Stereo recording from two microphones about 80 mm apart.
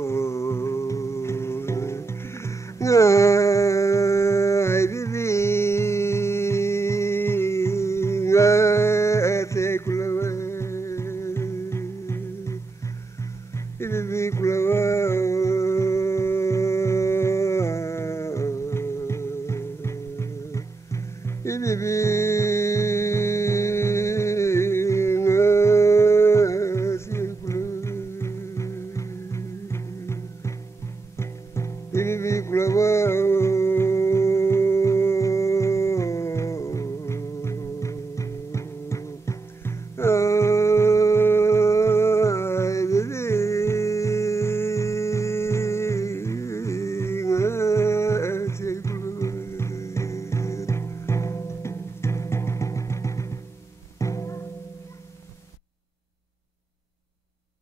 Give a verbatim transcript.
ngai bibi ngai te kulawa bibi kulawa bibi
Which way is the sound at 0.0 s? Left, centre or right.
Left.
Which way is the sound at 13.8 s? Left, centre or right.
Left.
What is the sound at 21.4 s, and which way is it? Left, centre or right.
Music, left.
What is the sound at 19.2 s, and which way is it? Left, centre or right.
Music, left.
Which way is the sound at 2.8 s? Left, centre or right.
Left.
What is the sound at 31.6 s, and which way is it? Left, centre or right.
Music, left.